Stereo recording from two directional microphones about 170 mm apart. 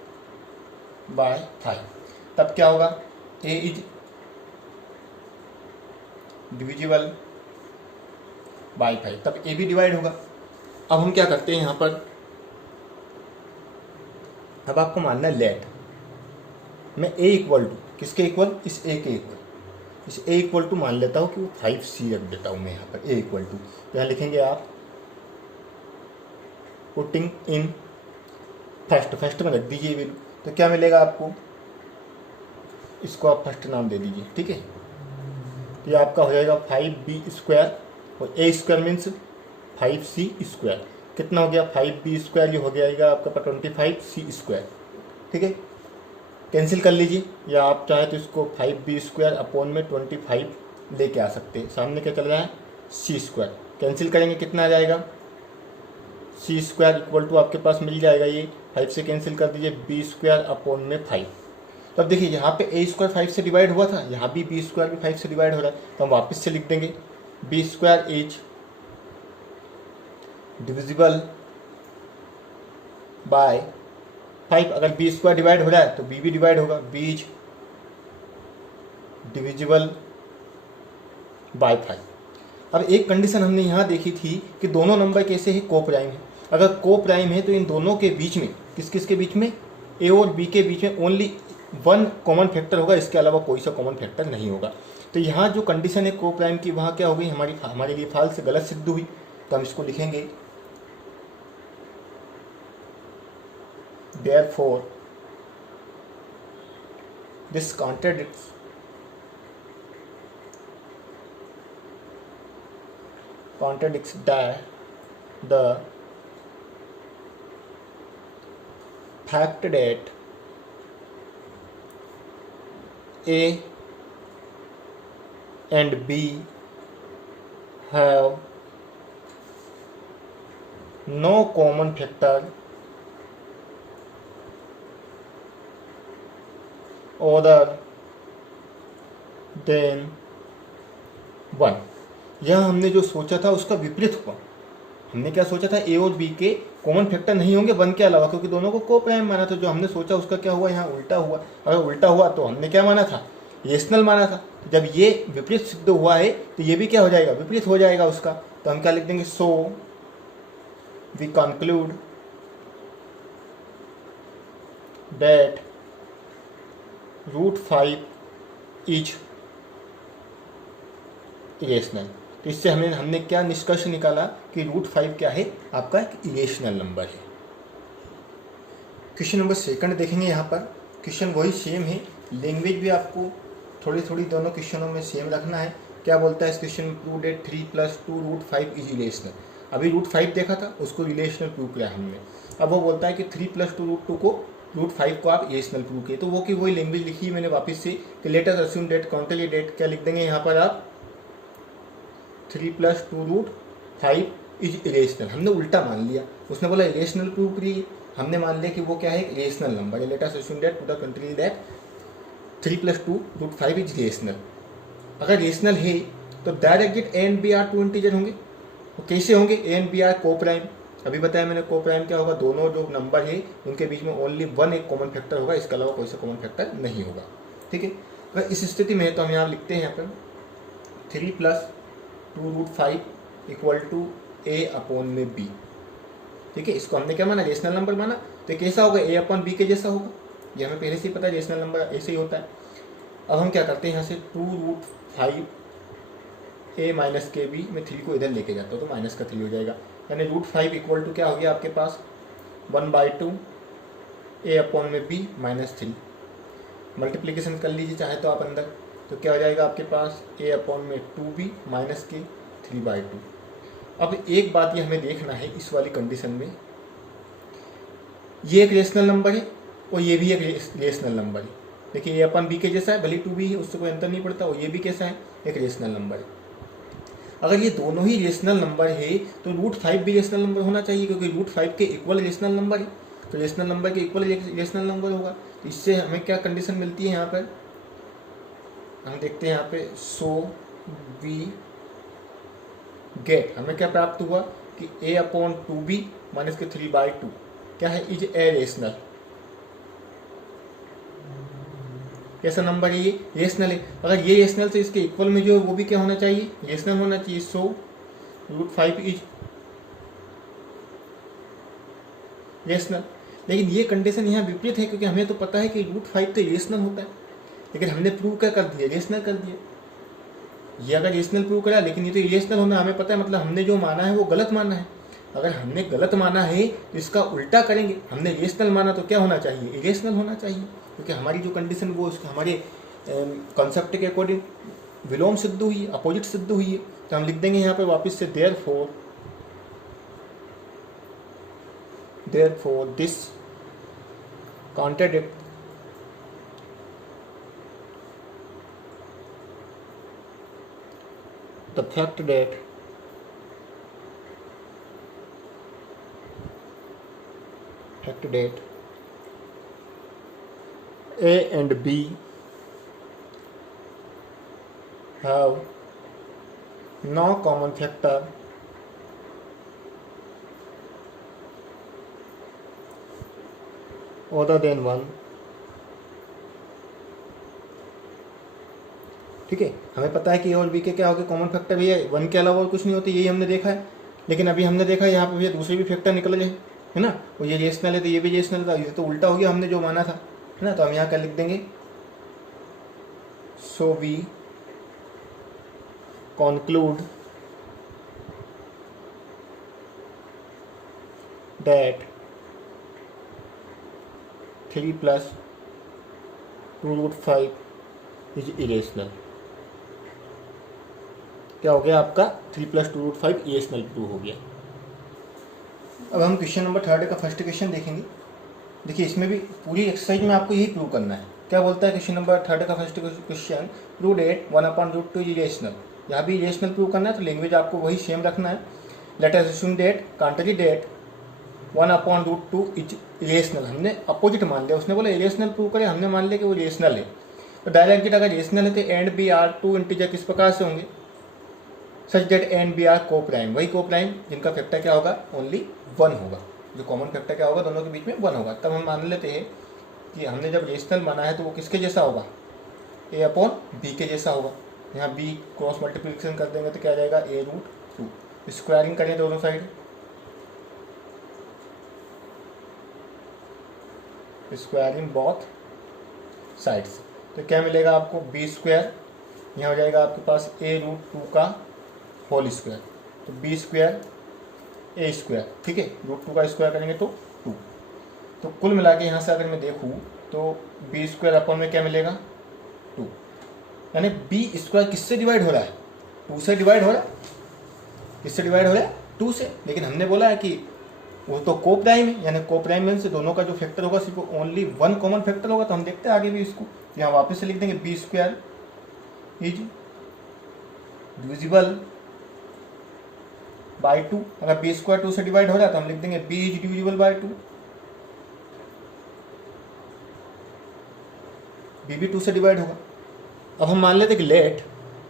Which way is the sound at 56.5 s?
45° right (ahead or behind).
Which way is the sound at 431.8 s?
65° right (ahead or behind).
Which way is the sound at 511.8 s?
55° right (ahead or behind).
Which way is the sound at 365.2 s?
50° right (ahead or behind).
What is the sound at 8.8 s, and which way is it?
Speech, 60° right (ahead or behind).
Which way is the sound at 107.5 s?
50° right (ahead or behind).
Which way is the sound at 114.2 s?
40° right (ahead or behind).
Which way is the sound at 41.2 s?
50° right (ahead or behind).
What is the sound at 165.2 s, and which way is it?
Speech, 45° right (ahead or behind).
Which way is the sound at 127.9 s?
35° right (ahead or behind).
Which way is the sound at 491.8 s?
50° right (ahead or behind).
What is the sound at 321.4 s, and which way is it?
Speech, 60° right (ahead or behind).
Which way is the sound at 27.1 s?
55° right (ahead or behind).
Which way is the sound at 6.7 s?
60° right (ahead or behind).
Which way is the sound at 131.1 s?
45° right (ahead or behind).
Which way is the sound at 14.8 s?
55° right (ahead or behind).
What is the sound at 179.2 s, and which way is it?
Speech, 65° right (ahead or behind).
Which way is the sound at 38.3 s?
50° right (ahead or behind).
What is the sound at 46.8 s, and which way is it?
Speech, 50° right (ahead or behind).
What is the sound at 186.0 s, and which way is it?
Speech, 60° right (ahead or behind).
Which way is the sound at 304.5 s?
65° right (ahead or behind).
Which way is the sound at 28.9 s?
50° right (ahead or behind).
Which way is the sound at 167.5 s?
45° right (ahead or behind).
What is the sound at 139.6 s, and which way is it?
Speech, 40° right (ahead or behind).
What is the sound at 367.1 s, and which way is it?
Speech, 60° right (ahead or behind).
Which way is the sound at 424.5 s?
65° right (ahead or behind).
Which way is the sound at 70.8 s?
45° right (ahead or behind).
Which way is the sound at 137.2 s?
40° right (ahead or behind).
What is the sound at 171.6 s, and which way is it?
Speech, 40° right (ahead or behind).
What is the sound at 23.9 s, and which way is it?
Speech, 50° right (ahead or behind).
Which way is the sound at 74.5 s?
45° right (ahead or behind).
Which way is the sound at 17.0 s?
55° right (ahead or behind).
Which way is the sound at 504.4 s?
55° right (ahead or behind).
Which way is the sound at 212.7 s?
65° right (ahead or behind).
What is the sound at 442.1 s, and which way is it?
Speech, 60° right (ahead or behind).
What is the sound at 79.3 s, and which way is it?
A man's voice, 45° right (ahead or behind).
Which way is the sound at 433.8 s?
65° right (ahead or behind).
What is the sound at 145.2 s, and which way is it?
Speech, 45° right (ahead or behind).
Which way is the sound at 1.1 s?
60° right (ahead or behind).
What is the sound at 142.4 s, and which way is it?
Speech, 40° right (ahead or behind).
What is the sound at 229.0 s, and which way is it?
Speech, 65° right (ahead or behind).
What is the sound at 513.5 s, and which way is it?
Speech, 50° right (ahead or behind).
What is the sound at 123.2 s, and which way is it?
Speech, 35° right (ahead or behind).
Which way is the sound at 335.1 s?
55° right (ahead or behind).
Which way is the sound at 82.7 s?
45° right (ahead or behind).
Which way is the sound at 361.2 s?
30° right (ahead or behind).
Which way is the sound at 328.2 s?
70° right (ahead or behind).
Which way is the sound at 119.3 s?
50° right (ahead or behind).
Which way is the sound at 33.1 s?
50° right (ahead or behind).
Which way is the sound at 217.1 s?
70° right (ahead or behind).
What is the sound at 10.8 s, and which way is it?
Speech, 35° right (ahead or behind).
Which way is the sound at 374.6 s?
40° right (ahead or behind).